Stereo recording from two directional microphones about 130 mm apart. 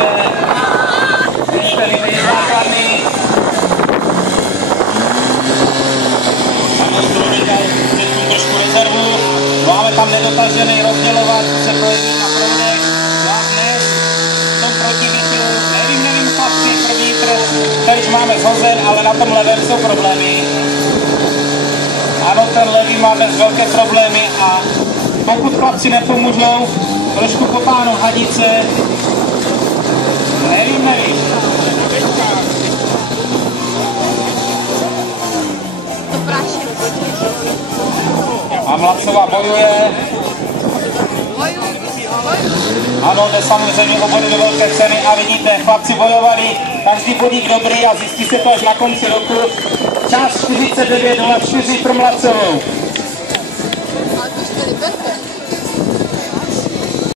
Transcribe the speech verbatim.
Máme tam nedotažený rozdělovat, se projeví na provodech. No a dnes v tom protivětru, nevím, nevím chlapci, první trest, tady máme zhozen, ale na tom levém jsou problémy. Ano, ten levý má dnes velké problémy a pokud chlapci nepomůžou, trošku potáhnou hadice. Nevím, nevím. A Mlacová bojuje. Ano, jde samozřejmě o body do velké ceny a vidíte, chlapci bojovali, každý bodík dobrý a zjistí se to až na konci roku. Čas čtyřicet devět nula čtyři pro Mlacovou.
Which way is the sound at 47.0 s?
50° left (ahead or behind).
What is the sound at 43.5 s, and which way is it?
Speech, 35° left (ahead or behind).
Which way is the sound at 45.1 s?
25° left (ahead or behind).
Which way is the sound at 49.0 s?
40° left (ahead or behind).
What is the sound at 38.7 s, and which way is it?
Speech, 35° left (ahead or behind).